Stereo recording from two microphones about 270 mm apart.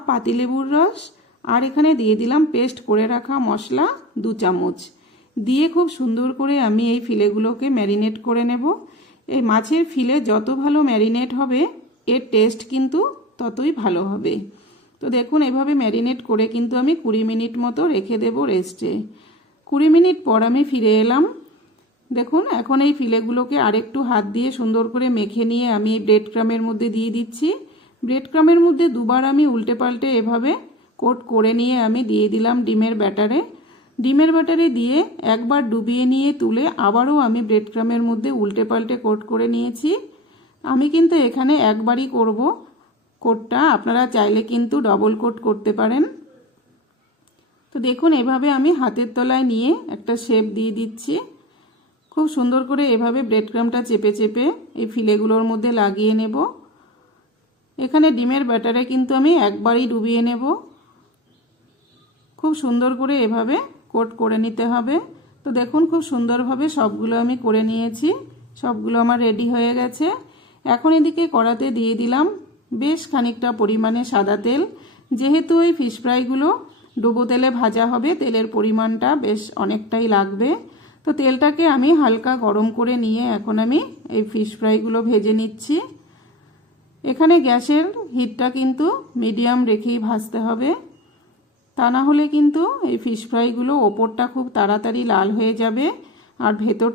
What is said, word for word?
পাতিলেবুর রস আর এখানে দিয়ে দিলাম পেস্ট করে রাখা মশলা দু চামচ দিয়ে খুব সুন্দর করে আমি এই ফিলেগুলোকে ম্যারিনেট করে নেব। এই মাছের ফিলে যত ভালো ম্যারিনেট হবে এর টেস্ট কিন্তু ততই ভালো হবে। তো দেখুন এভাবে ম্যারিনেট করে কিন্তু আমি কুড়ি মিনিট মতো রেখে দেব রেস্টে। কুড়ি মিনিট পর আমি ফিরে এলাম। দেখুন এখন এই ফিলেগুলোকে আরেকটু হাত দিয়ে সুন্দর করে মেখে নিয়ে আমি এই ব্রেড ক্রামের মধ্যে দিয়ে দিচ্ছি। ব্রেড ক্রামের মধ্যে দুবার আমি উল্টে পাল্টে এভাবে কোট করে নিয়ে আমি দিয়ে দিলাম ডিমের ব্যাটারে। ডিমের ব্যাটারে দিয়ে একবার ডুবিয়ে নিয়ে তুলে আবারও আমি ব্রেড ক্রামের মধ্যে উল্টে পাল্টে কোট করে নিয়েছি। আমি কিন্তু এখানে একবারই করব কোটটা, আপনারা চাইলে কিন্তু ডবল কোট করতে পারেন। তো দেখুন এভাবে আমি হাতের তলায় নিয়ে একটা শেপ দিয়ে দিচ্ছি। খুব সুন্দর করে এভাবে ব্রেড ক্রামটা চেপে চেপে এই ফিলেগুলোর মধ্যে লাগিয়ে নেব। এখানে ডিমের ব্যাটারে কিন্তু আমি একবারই ডুবিয়ে নেব। খুব সুন্দর করে এভাবে কোট করে নিতে হবে। তো দেখুন খুব সুন্দরভাবে সবগুলো আমি করে নিয়েছি, সবগুলো আমার রেডি হয়ে গেছে। এখন এদিকে কড়াতে দিয়ে দিলাম বেশ খানিকটা পরিমাণে সাদা তেল। যেহেতু এই ফিশ ফ্রাইগুলো ডুবো তেলে ভাজা হবে, তেলের পরিমাণটা বেশ অনেকটাই লাগবে। তো তেলটাকে আমি হালকা গরম করে নিয়ে এখন আমি এই ফিশ ফ্রাইগুলো ভেজে নিচ্ছি। এখানে গ্যাসের হিটটা কিন্তু মিডিয়াম রেখেই ভাজতে হবে, তা না হলে কিন্তু এই ফিশ ফ্রাইগুলো ওপরটা খুব তাড়াতাড়ি লাল হয়ে যাবে আর ভেতর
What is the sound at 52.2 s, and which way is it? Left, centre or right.
Speech, centre.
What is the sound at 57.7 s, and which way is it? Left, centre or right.
Speech, left.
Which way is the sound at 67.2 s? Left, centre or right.
Left.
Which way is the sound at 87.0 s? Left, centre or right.
Left.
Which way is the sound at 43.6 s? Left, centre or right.
Left.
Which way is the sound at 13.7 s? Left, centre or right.
Left.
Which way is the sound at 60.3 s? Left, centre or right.
Left.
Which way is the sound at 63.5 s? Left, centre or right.
Left.